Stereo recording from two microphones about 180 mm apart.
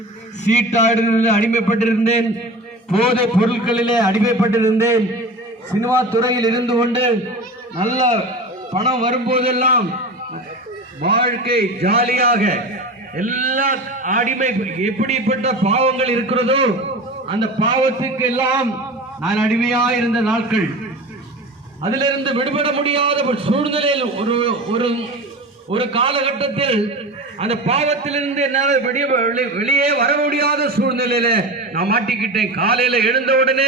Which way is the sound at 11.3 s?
60° right (ahead or behind).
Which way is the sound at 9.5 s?
55° right (ahead or behind).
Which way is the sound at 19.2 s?
Centre (ahead or behind).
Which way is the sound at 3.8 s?
20° left (ahead or behind).